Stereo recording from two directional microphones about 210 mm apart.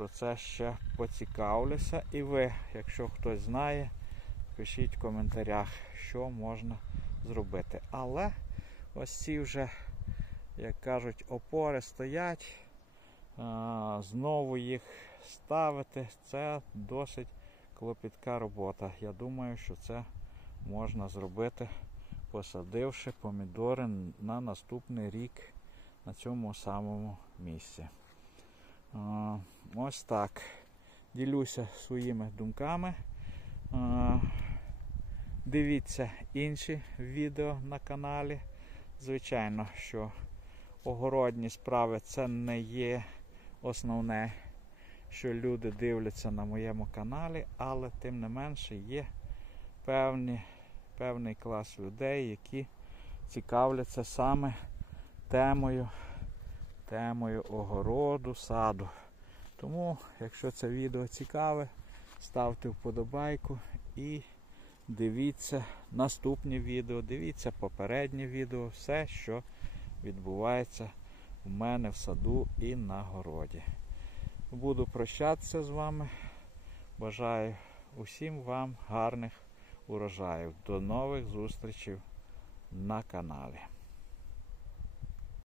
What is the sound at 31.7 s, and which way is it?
Speech, 20° right (ahead or behind).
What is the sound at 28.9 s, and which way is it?
Speech, 10° right (ahead or behind).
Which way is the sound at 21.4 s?
15° right (ahead or behind).